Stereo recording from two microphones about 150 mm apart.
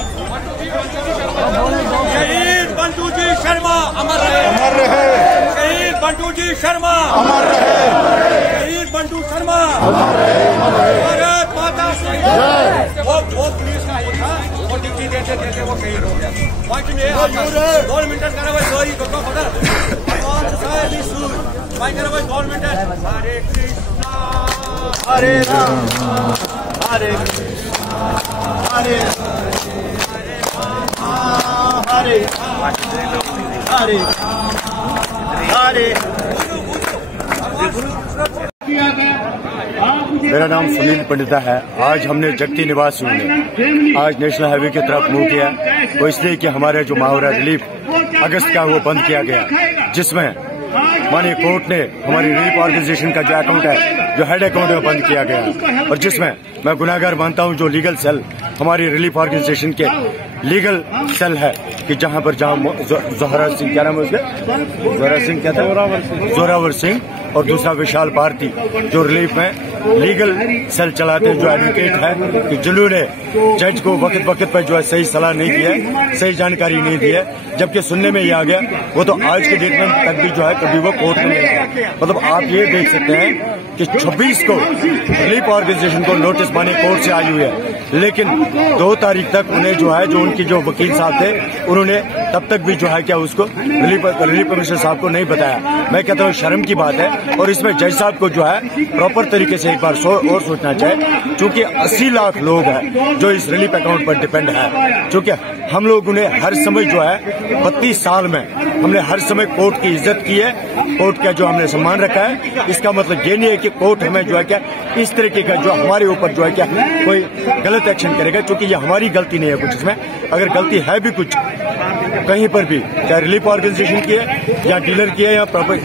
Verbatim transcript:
शहीद बंटू जी शर्मा अमर रहे, अमर रहे। शहीद बंटू जी शर्मा अमर रहे, शहीद बंटू शर्मा अमर रहे। भारत माता की जय। वो वो पुलिस का वो था, वो ड्यूटी देते देते वो शहीद हो गया। पॉइंट में गवर्नमेंट करा भाई सॉरी को पता सारी सूर भाई करा भाई गवर्नमेंट हरे कृष्णा हरे राम हरे कृष्णा हरे हरे हरे हरे मेरा नाम सुनील पंडिता है। आज हमने जगती निवासियों ने आज नेशनल हाईवे की तरफ मूव किया, वो इसलिए कि हमारे जो मुआवजा रिलीफ अगस्त का वो बंद किया गया, जिसमें माननीय कोर्ट ने हमारी रिलीफ ऑर्गेनाइजेशन का जो अकाउंट है, जो हेड अकाउंट है, बंद किया गया, और जिसमें मैं गुनाहगार मानता हूं जो लीगल सेल हमारी रिलीफ ऑर्गेनाइजेशन के लीगल सेल है कि जहां पर जहां जोहरा सिंह क्या नाम है उसके जोहरा सिंह क्या था जोरावर सिंह और दूसरा विशाल भारती जो रिलीफ में लीगल सेल चलाते हैं, जो एडवोकेट है कि जिन्होंने जज को वक्त वक्त पर जो है सही सलाह नहीं दी है, सही जानकारी नहीं दी है, जबकि सुनने में ये आ गया वो तो आज के डेट में तक भी जो है कभी वो कोर्ट में नहीं आया। मतलब आप ये देख सकते हैं कि छब्बीस को रिलीफ ऑर्गेनाइजेशन को नोटिस माने कोर्ट से आई हुई है, लेकिन दो तारीख तक उन्हें जो है जो उनकी जो वकील साहब थे उन्होंने तब तक भी जो है क्या उसको रिलीफ रिलीफ कमिश्नर साहब को नहीं बताया। मैं कहता हूँ शर्म की बात है, और इसमें जज साहब को जो है प्रॉपर तरीके से एक बार सो, और सोचना चाहिए, क्योंकि अस्सी लाख लोग हैं जो इस रिलीफ अकाउंट पर डिपेंड है। क्योंकि हम लोगों ने हर समय जो है बत्तीस साल में हमने हर समय कोर्ट की इज्जत की है, कोर्ट का जो हमने सम्मान रखा है। इसका मतलब ये नहीं है कि कोर्ट हमें जो है क्या इस तरीके का जो हमारे ऊपर जो है क्या कोई गलत एक्शन करेगा, क्योंकि ये हमारी गलती नहीं है कुछ। इसमें अगर गलती है भी कुछ कहीं पर भी, चाहे रिलीफ ऑर्गेनाइजेशन की है या डीलर की है या प्रॉपर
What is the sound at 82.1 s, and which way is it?
A man's voice, 40° left (ahead or behind).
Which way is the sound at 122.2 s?
45° left (ahead or behind).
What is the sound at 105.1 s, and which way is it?
A man's voice, 40° left (ahead or behind).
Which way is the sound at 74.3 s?
45° left (ahead or behind).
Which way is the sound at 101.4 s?
40° left (ahead or behind).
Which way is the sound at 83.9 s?
45° left (ahead or behind).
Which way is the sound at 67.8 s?
40° left (ahead or behind).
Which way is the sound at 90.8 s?
45° left (ahead or behind).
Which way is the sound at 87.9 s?
40° left (ahead or behind).